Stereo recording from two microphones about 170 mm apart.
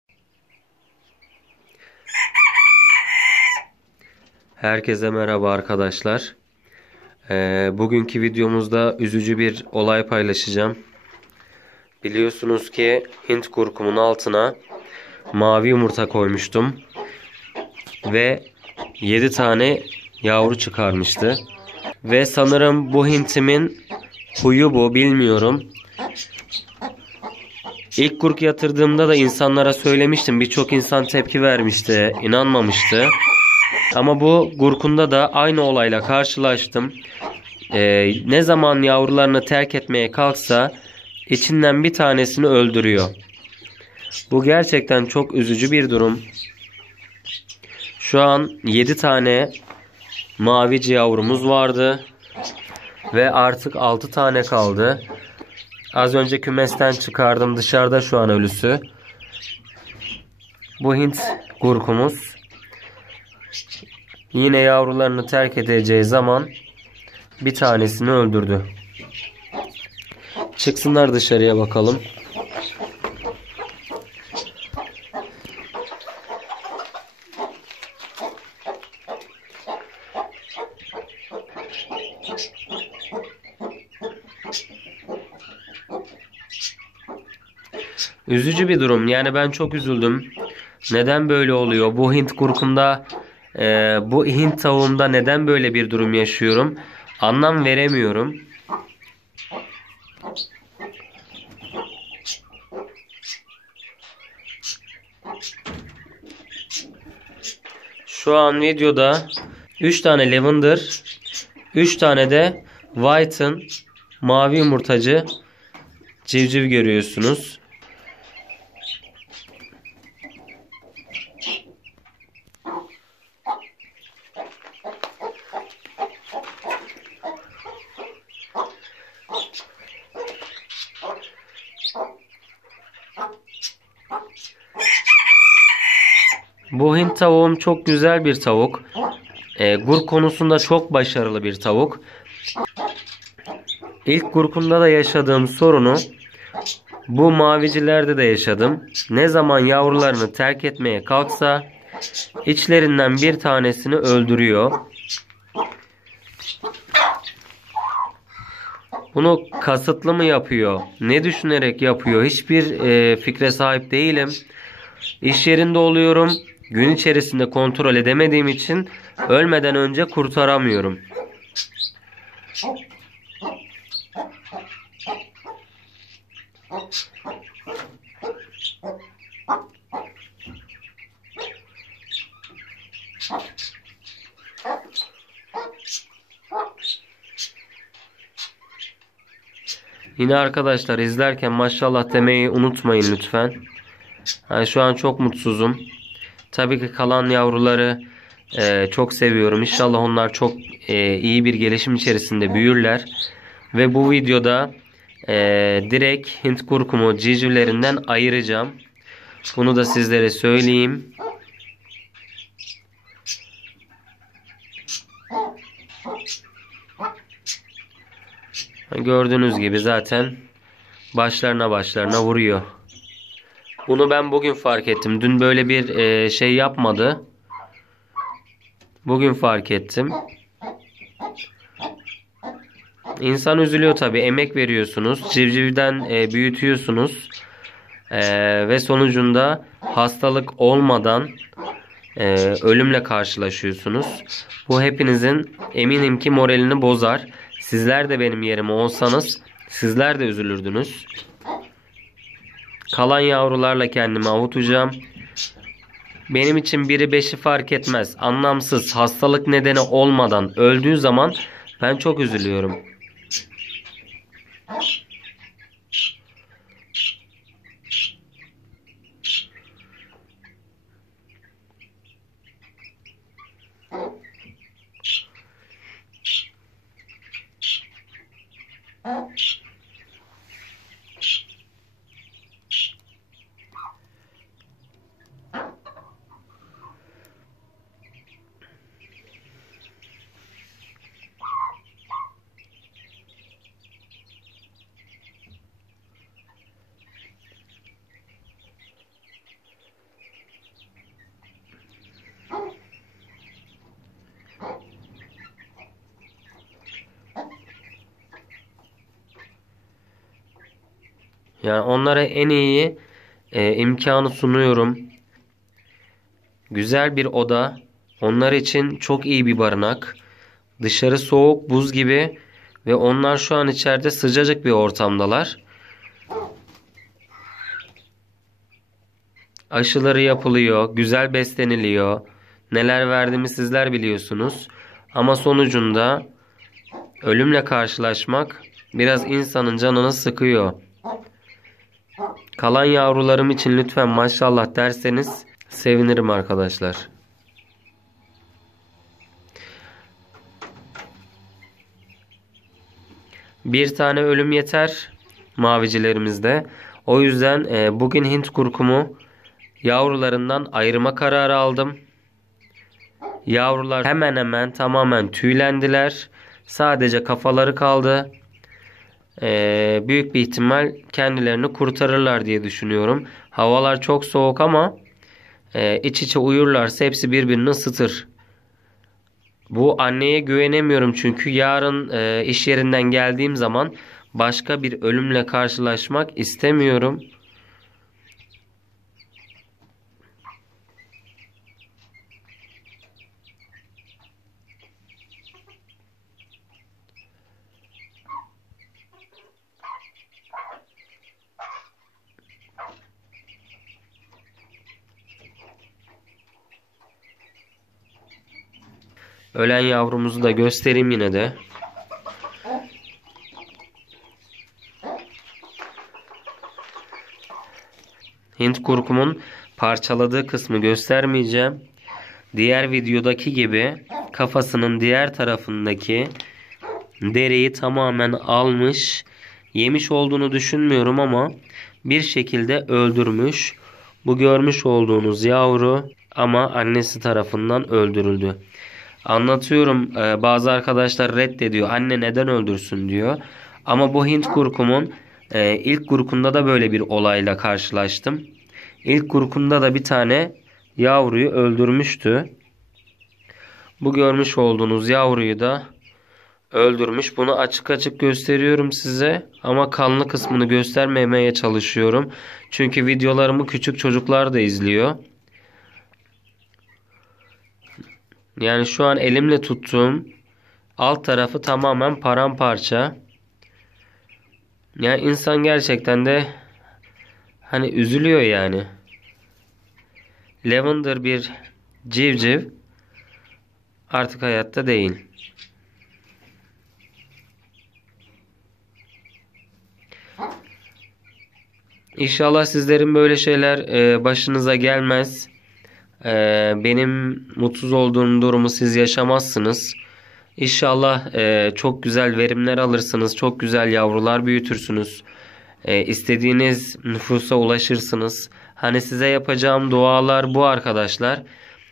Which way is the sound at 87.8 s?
5° right (ahead or behind).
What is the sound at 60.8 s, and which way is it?
Speech, 10° right (ahead or behind).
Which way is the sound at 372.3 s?
5° right (ahead or behind).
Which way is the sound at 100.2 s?
20° right (ahead or behind).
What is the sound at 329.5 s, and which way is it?
Speech, 10° right (ahead or behind).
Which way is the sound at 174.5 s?
20° right (ahead or behind).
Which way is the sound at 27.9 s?
Centre (ahead or behind).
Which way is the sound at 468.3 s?
5° right (ahead or behind).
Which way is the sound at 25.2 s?
30° left (ahead or behind).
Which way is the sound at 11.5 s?
10° right (ahead or behind).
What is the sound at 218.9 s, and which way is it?
Speech, 5° right (ahead or behind).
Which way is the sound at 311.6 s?
5° right (ahead or behind).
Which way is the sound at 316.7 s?
5° right (ahead or behind).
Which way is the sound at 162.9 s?
10° right (ahead or behind).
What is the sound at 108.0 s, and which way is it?
Speech, centre (ahead or behind).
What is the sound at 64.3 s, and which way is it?
Speech, 20° right (ahead or behind).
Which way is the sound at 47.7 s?
10° left (ahead or behind).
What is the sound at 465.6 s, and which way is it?
Bird, 5° right (ahead or behind).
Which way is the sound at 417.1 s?
15° right (ahead or behind).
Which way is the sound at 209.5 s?
Centre (ahead or behind).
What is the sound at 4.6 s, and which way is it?
Speech, 5° right (ahead or behind).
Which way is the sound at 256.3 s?
5° right (ahead or behind).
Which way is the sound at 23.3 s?
5° left (ahead or behind).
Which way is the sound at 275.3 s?
10° right (ahead or behind).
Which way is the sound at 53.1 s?
10° right (ahead or behind).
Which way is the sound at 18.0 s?
5° left (ahead or behind).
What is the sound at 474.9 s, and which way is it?
Speech, 5° right (ahead or behind).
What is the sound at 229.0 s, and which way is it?
Speech, 5° right (ahead or behind).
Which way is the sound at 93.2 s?
10° right (ahead or behind).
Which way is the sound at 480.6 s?
5° right (ahead or behind).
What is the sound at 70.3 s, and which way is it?
Speech, 5° left (ahead or behind).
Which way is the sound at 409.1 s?
5° right (ahead or behind).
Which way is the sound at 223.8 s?
5° right (ahead or behind).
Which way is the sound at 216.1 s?
15° right (ahead or behind).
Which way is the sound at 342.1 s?
15° right (ahead or behind).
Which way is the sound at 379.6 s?
5° right (ahead or behind).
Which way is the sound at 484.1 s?
10° right (ahead or behind).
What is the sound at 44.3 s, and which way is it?
A man's voice, 15° left (ahead or behind).